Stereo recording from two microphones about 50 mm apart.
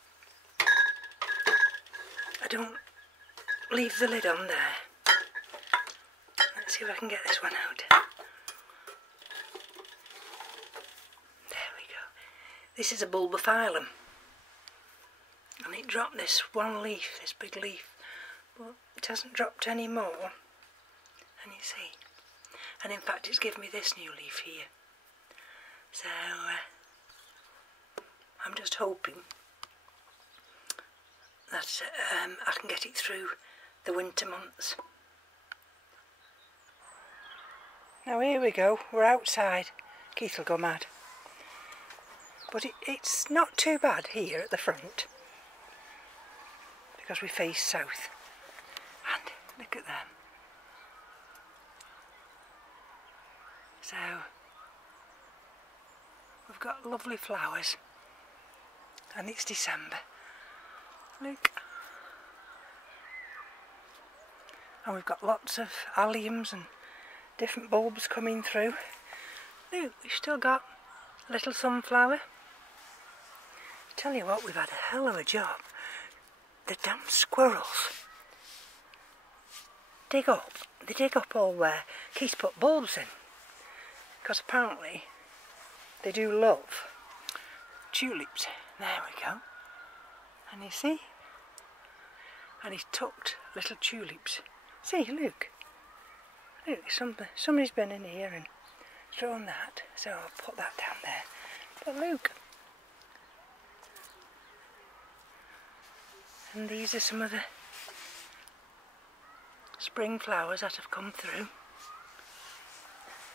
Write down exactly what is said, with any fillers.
I don't leave the lid on there. Let's see if I can get this one out. There we go. This is a bulbophyllum. And it dropped this one leaf, this big leaf. But it hasn't dropped any more. And you see. And in fact it's given me this new leaf here. So uh, I'm just hoping that um, I can get it through the winter months. Now here we go, we're outside. Keith will go mad. But it, it's not too bad here at the front because we face south. And look at them. So we've got lovely flowers and it's December. Look. And we've got lots of alliums and different bulbs coming through. Look, we've still got a little sunflower. Tell you what, we've had a hell of a job. The damn squirrels dig up, they dig up all where Keith's put bulbs in. Because apparently they do love tulips. There we go. And you see? And he's tucked little tulips. See, look. Look, something, somebody's been in here and thrown that. So I'll put that down there. But look. And these are some of the spring flowers that have come through.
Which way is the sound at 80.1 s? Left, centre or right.
Right.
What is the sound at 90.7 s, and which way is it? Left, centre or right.
Speech, centre.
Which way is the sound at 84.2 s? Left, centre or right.
Right.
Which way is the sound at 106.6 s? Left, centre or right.
Right.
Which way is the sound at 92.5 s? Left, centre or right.
Centre.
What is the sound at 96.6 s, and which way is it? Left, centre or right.
Speech, right.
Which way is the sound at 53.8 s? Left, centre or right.
Centre.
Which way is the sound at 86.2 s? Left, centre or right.
Right.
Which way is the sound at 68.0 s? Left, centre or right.
Right.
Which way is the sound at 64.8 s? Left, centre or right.
Centre.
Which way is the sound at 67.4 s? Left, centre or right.
Right.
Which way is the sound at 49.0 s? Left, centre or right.
Centre.